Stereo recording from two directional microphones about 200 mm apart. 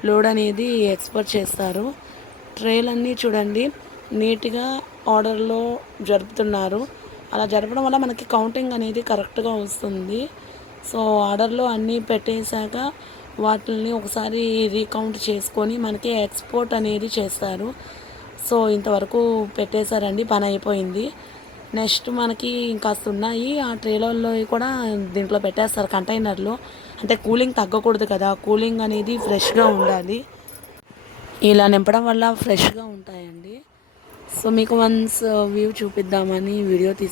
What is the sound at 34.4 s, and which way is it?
Speech, 45° left (ahead or behind).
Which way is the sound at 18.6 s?
25° left (ahead or behind).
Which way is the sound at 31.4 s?
55° left (ahead or behind).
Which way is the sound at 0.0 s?
40° left (ahead or behind).